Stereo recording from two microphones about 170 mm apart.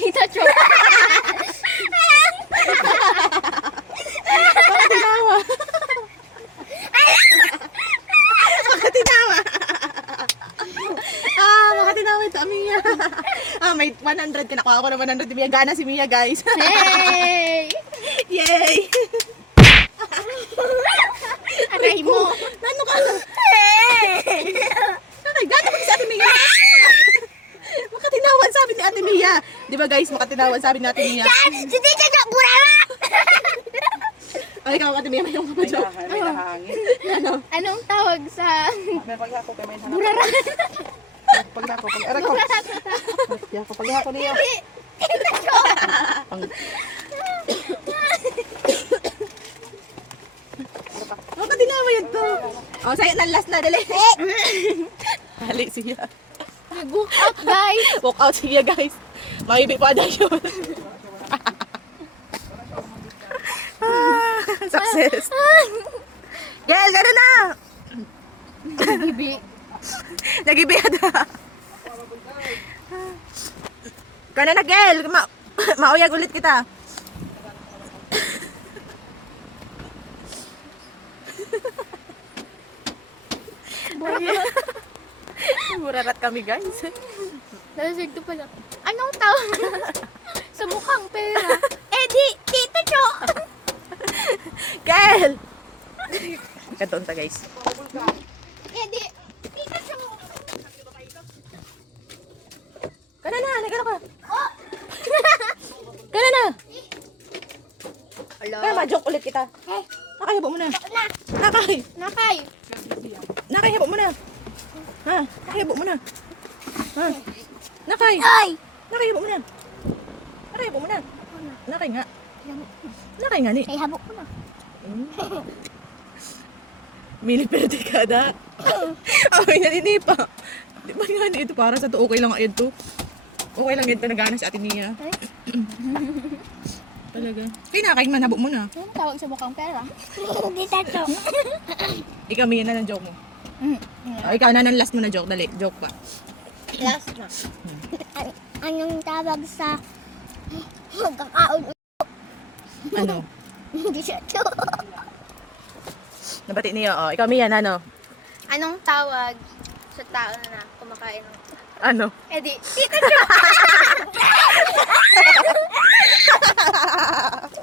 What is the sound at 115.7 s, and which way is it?
Speech, 60° right (ahead or behind).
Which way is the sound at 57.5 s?
10° right (ahead or behind).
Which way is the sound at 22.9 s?
25° right (ahead or behind).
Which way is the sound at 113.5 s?
60° right (ahead or behind).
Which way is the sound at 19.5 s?
Centre (ahead or behind).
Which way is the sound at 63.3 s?
15° right (ahead or behind).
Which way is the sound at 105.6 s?
10° right (ahead or behind).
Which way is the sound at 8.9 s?
15° right (ahead or behind).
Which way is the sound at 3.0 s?
25° right (ahead or behind).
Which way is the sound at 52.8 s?
25° right (ahead or behind).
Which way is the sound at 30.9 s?
15° right (ahead or behind).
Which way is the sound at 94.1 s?
10° right (ahead or behind).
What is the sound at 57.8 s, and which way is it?
Speech, 30° right (ahead or behind).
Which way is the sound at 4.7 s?
80° right.